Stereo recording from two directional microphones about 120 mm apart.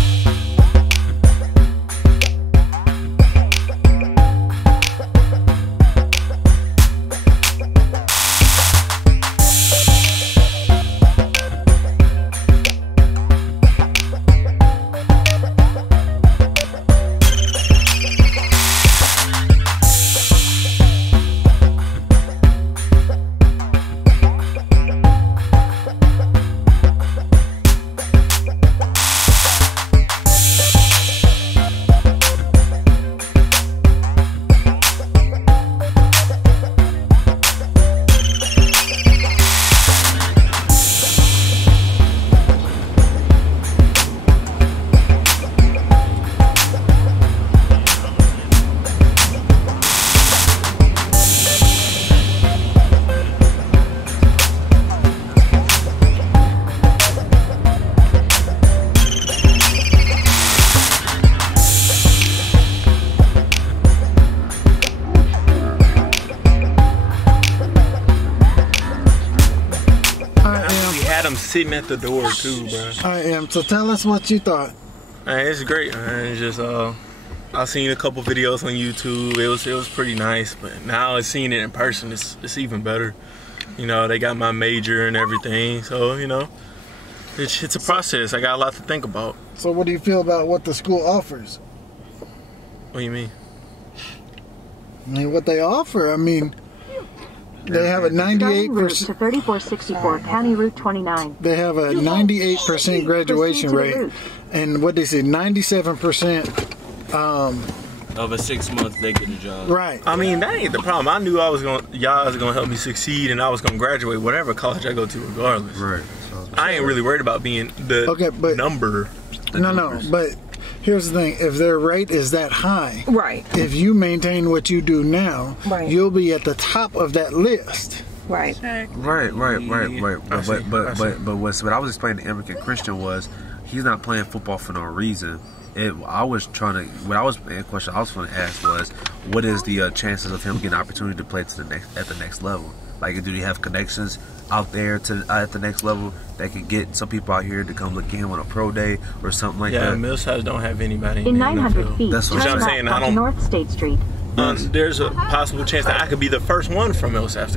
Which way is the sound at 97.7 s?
25° left (ahead or behind).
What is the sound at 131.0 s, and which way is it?
Speech, 25° left (ahead or behind).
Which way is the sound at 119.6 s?
35° left (ahead or behind).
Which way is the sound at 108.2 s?
Centre (ahead or behind).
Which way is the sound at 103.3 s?
30° left (ahead or behind).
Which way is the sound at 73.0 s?
30° left (ahead or behind).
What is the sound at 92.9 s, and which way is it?
Speech, 5° right (ahead or behind).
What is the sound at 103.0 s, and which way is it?
Speech, 40° left (ahead or behind).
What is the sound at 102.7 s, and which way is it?
Speech, 30° left (ahead or behind).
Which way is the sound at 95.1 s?
45° left (ahead or behind).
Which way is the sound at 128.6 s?
5° left (ahead or behind).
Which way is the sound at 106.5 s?
Centre (ahead or behind).